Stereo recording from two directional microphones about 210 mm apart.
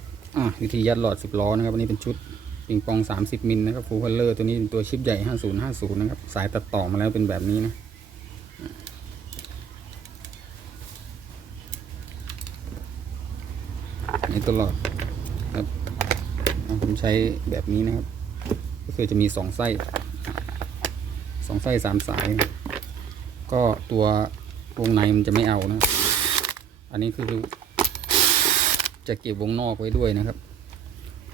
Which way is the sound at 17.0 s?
20° right (ahead or behind).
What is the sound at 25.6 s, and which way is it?
Speech, 40° right (ahead or behind).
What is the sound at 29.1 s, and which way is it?
Speech, 20° right (ahead or behind).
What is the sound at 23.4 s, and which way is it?
Speech, 15° right (ahead or behind).